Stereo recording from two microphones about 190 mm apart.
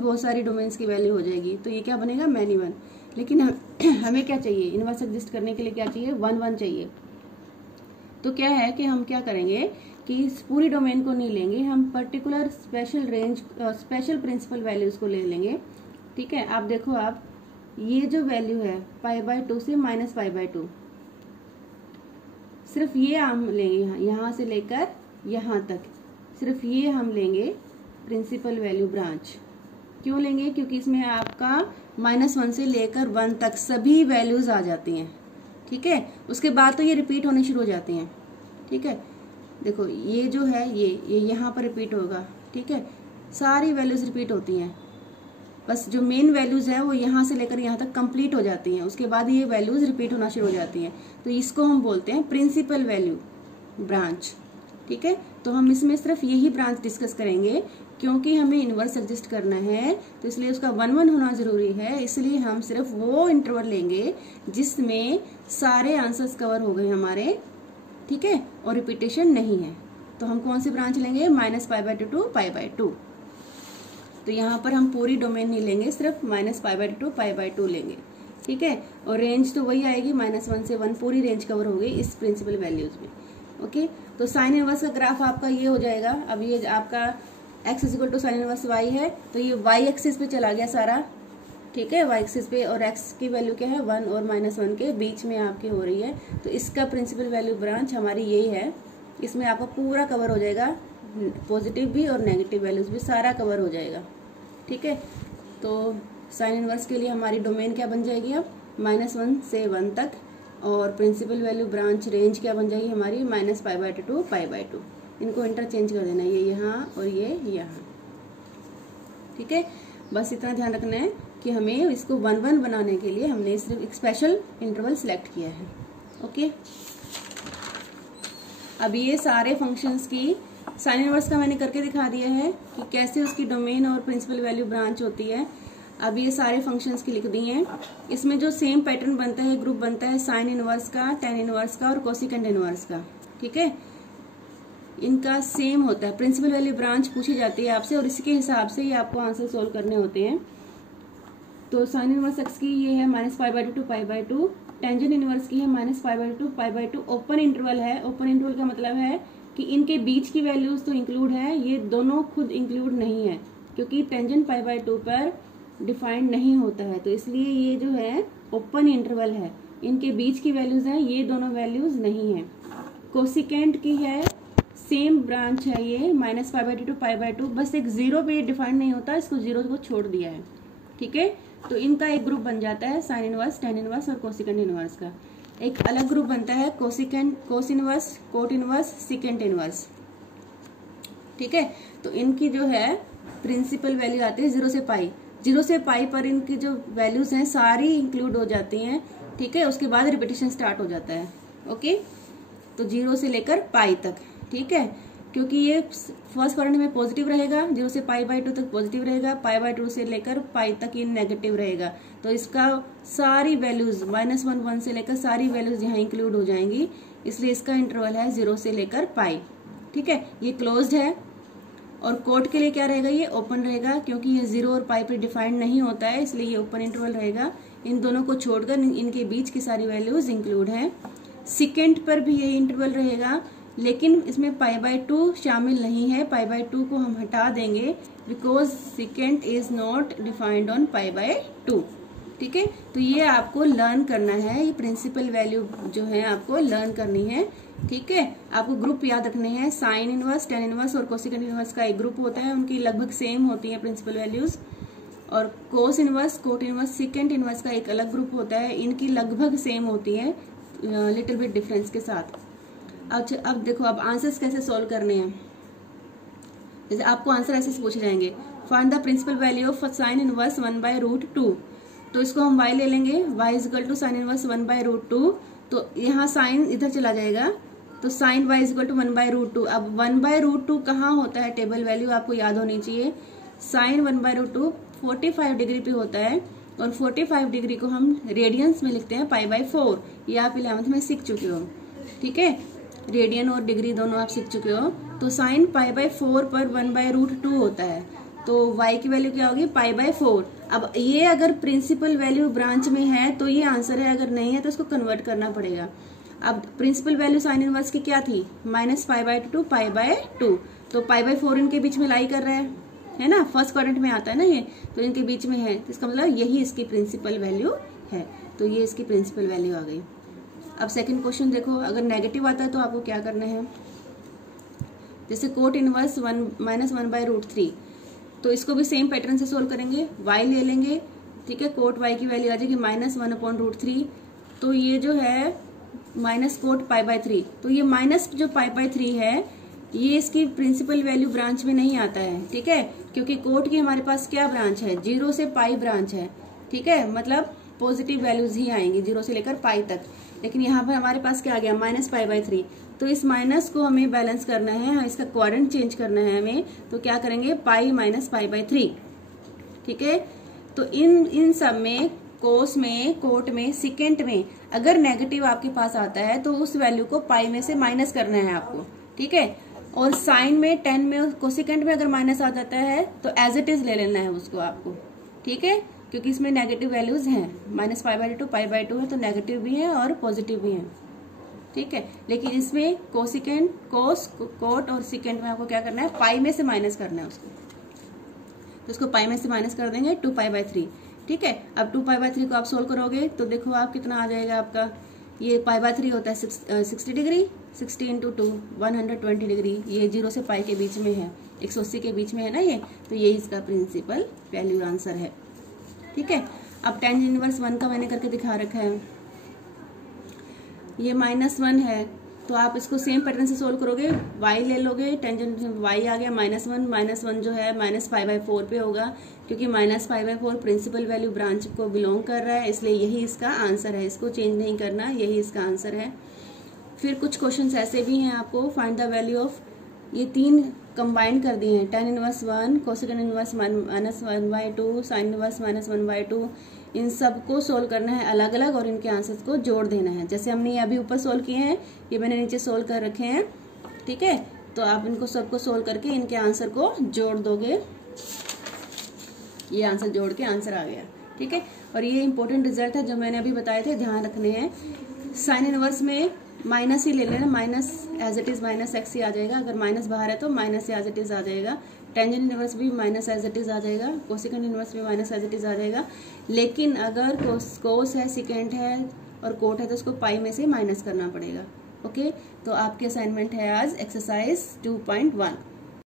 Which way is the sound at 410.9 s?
55° left (ahead or behind).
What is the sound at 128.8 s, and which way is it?
A woman's voice, 60° left (ahead or behind).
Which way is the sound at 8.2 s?
50° left (ahead or behind).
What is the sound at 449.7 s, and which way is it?
A woman's voice, 60° left (ahead or behind).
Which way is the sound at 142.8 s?
60° left (ahead or behind).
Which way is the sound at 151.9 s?
50° left (ahead or behind).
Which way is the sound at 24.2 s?
50° left (ahead or behind).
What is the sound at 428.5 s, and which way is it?
A woman's voice, 60° left (ahead or behind).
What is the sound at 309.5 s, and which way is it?
A woman's voice, 60° left (ahead or behind).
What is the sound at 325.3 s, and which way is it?
A woman's voice, 60° left (ahead or behind).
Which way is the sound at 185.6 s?
55° left (ahead or behind).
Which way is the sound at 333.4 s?
65° left (ahead or behind).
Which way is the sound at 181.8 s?
45° left (ahead or behind).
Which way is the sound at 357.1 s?
65° left (ahead or behind).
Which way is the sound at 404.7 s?
60° left (ahead or behind).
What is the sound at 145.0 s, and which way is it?
A woman's voice, 60° left (ahead or behind).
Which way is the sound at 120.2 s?
60° left (ahead or behind).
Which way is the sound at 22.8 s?
50° left (ahead or behind).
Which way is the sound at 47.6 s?
60° left (ahead or behind).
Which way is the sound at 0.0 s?
60° left (ahead or behind).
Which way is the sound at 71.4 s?
60° left (ahead or behind).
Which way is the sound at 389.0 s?
60° left (ahead or behind).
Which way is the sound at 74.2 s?
55° left (ahead or behind).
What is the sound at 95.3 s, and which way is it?
A woman's voice, 60° left (ahead or behind).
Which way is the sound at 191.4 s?
55° left (ahead or behind).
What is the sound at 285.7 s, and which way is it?
A woman's voice, 60° left (ahead or behind).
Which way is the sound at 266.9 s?
60° left (ahead or behind).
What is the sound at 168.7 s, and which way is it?
A woman's voice, 45° left (ahead or behind).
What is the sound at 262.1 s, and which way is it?
A woman's voice, 60° left (ahead or behind).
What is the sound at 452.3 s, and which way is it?
A woman's voice, 55° left (ahead or behind).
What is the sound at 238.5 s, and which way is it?
A woman's voice, 60° left (ahead or behind).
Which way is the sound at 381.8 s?
55° left (ahead or behind).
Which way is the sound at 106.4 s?
60° left (ahead or behind).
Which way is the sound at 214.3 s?
60° left (ahead or behind).